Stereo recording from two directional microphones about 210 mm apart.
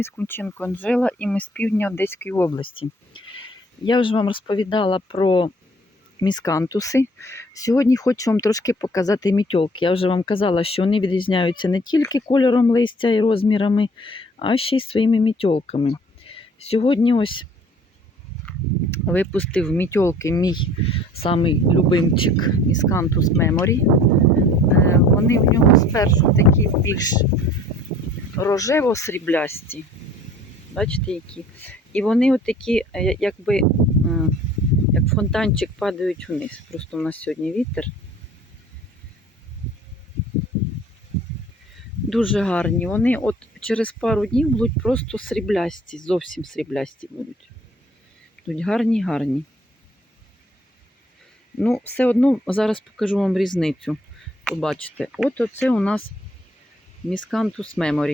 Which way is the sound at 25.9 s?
15° left (ahead or behind).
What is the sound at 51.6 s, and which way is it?
Speech, 5° left (ahead or behind).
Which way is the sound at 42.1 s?
Centre (ahead or behind).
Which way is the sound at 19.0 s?
10° left (ahead or behind).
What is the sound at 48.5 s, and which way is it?
Speech, centre (ahead or behind).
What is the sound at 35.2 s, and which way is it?
Speech, 5° left (ahead or behind).